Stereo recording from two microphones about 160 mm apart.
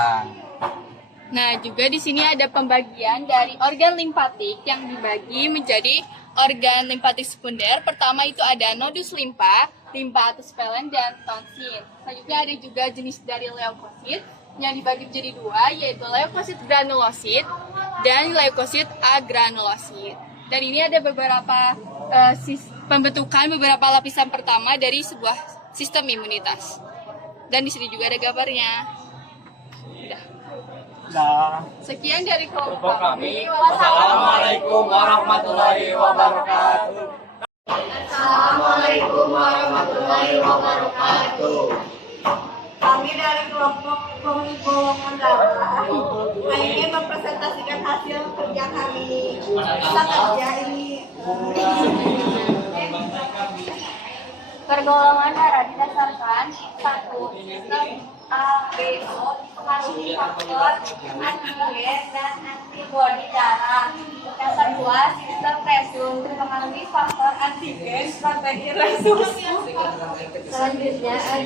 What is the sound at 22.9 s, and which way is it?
A woman's voice, 90° left.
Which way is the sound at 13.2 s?
15° left (ahead or behind).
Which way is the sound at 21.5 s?
45° left (ahead or behind).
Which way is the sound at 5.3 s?
90° left.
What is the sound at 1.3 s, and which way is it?
A woman's voice, 70° left (ahead or behind).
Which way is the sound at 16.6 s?
90° left.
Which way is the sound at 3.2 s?
25° left (ahead or behind).